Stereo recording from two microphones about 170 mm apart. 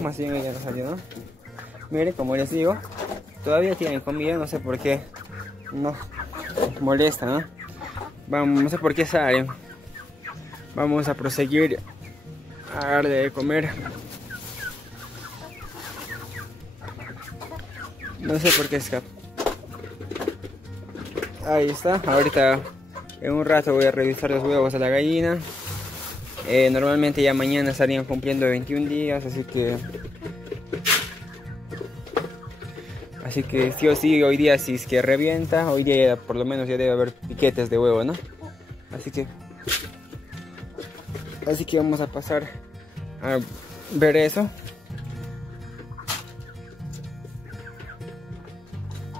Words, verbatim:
Así bien, ya no salió, ¿no? Miren, como les digo, todavía tienen comida, no sé por qué no molesta, ¿no? Vamos, no sé por qué salen. Vamos a proseguir a darle de comer. No sé por qué escapa. Ahí está. Ahorita en un rato voy a revisar los huevos de la gallina. Eh, normalmente ya mañana estarían cumpliendo veintiún días, así que así que sí o sí hoy día, si es que revienta, hoy día ya, por lo menos ya debe haber piquetes de huevo, ¿no? Así que así que vamos a pasar a ver eso.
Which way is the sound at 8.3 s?
5° left (ahead or behind).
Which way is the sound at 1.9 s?
10° right (ahead or behind).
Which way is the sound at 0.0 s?
15° right (ahead or behind).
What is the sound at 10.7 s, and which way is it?
Speech, 10° left (ahead or behind).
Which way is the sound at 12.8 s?
5° right (ahead or behind).